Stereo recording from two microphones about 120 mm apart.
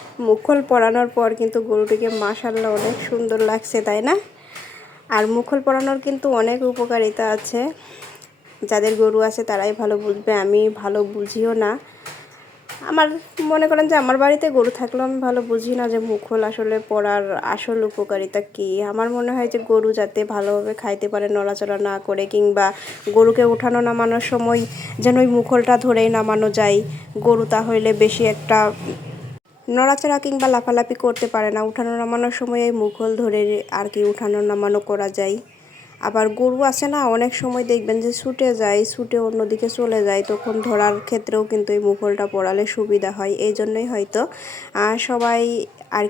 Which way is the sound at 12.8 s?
20° left (ahead or behind).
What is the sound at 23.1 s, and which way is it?
A woman's voice, 20° left (ahead or behind).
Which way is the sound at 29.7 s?
30° left (ahead or behind).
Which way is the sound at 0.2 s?
15° left (ahead or behind).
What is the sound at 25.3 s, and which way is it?
A woman's voice, centre (ahead or behind).